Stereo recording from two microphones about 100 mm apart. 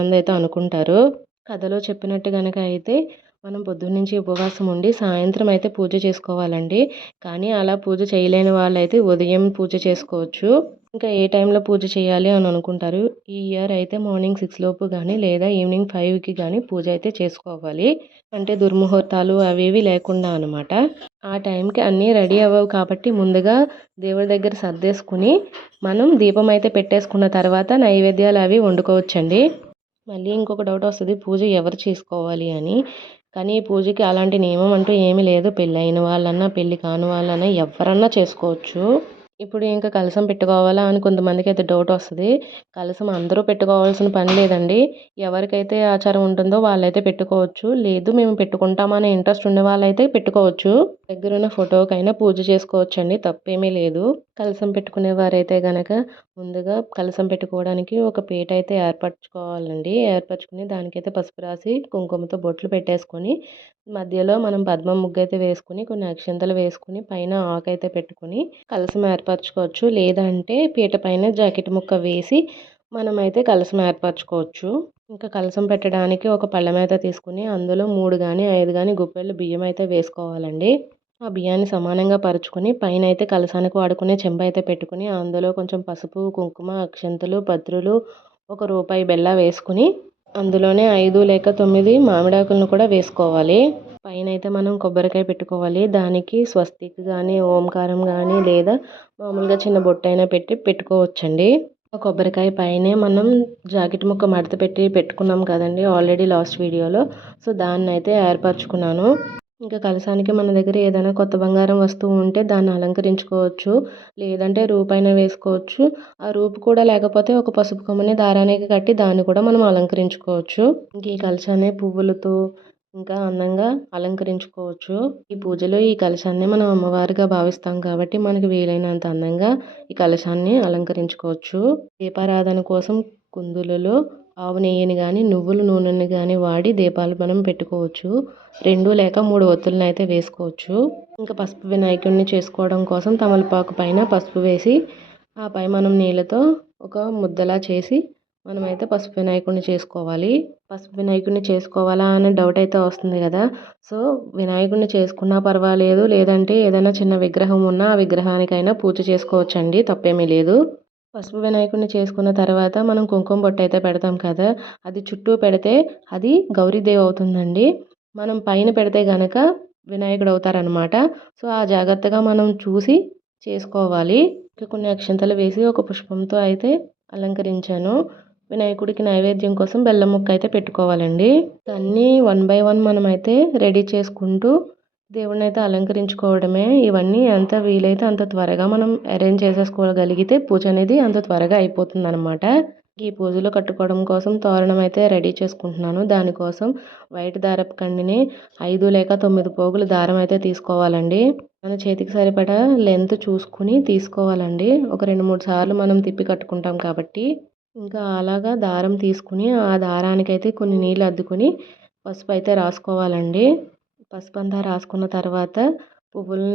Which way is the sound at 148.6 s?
50° right (ahead or behind).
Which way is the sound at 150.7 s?
35° right (ahead or behind).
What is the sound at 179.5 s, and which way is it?
A woman's voice, 30° right (ahead or behind).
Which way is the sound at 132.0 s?
65° right (ahead or behind).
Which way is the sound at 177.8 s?
25° right (ahead or behind).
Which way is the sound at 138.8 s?
60° right (ahead or behind).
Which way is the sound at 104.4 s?
40° right (ahead or behind).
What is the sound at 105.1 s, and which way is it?
Speech, 25° right (ahead or behind).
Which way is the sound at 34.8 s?
50° right (ahead or behind).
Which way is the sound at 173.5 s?
40° right (ahead or behind).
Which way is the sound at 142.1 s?
35° right (ahead or behind).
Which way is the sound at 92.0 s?
35° right (ahead or behind).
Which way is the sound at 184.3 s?
30° right (ahead or behind).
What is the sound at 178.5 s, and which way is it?
A woman's voice, 40° right (ahead or behind).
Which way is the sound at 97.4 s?
30° right (ahead or behind).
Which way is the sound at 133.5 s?
55° right (ahead or behind).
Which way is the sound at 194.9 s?
45° right (ahead or behind).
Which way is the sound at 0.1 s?
50° right (ahead or behind).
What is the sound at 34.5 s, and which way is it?
Speech, 35° right (ahead or behind).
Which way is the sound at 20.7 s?
60° right (ahead or behind).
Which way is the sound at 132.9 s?
35° right (ahead or behind).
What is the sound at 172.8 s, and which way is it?
A woman's voice, 45° right (ahead or behind).